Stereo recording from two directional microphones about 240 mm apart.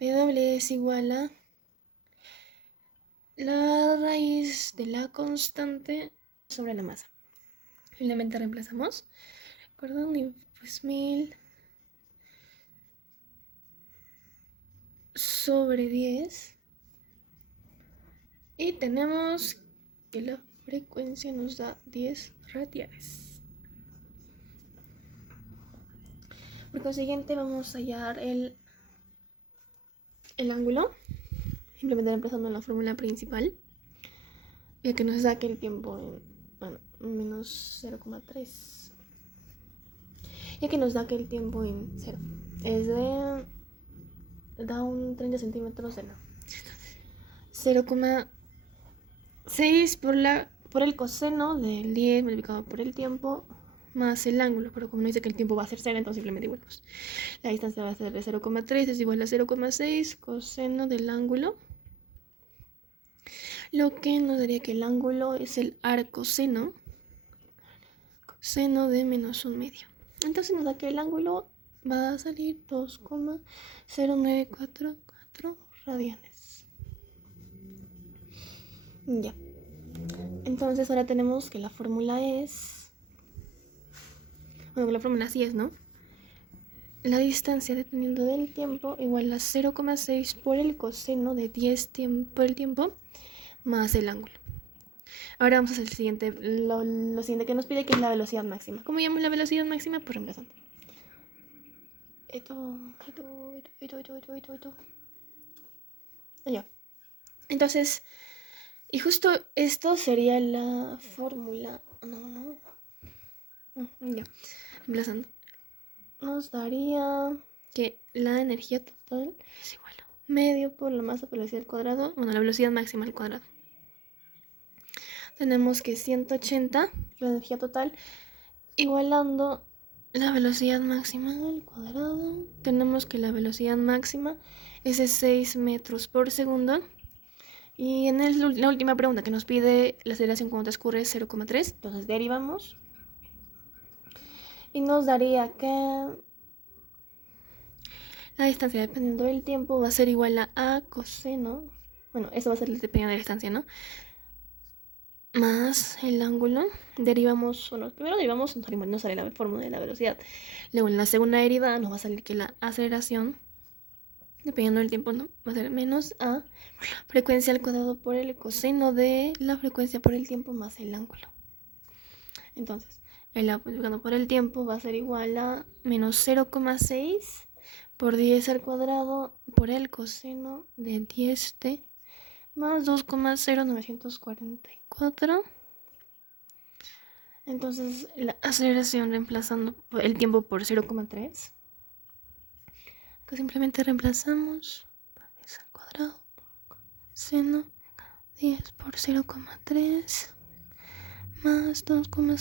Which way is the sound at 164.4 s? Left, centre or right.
Right.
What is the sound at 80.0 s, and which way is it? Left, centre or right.
Speech, centre.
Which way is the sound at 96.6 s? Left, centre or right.
Centre.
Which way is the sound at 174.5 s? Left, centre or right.
Right.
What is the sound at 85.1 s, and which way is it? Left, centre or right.
Speech, right.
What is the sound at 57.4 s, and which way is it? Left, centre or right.
A woman's voice, right.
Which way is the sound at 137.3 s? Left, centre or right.
Right.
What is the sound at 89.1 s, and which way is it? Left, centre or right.
Speech, right.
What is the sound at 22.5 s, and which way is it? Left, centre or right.
Speech, right.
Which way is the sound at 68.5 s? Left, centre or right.
Right.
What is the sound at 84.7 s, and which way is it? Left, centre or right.
A woman's voice, right.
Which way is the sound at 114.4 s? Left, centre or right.
Right.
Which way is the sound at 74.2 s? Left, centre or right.
Right.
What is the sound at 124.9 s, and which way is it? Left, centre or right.
Whispering, right.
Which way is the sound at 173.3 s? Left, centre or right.
Right.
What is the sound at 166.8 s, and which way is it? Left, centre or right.
Speech, right.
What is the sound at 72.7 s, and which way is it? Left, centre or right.
Speech, right.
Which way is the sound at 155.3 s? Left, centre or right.
Right.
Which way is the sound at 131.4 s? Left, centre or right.
Right.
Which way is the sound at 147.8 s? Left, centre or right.
Right.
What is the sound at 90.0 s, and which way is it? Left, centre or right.
Speech, right.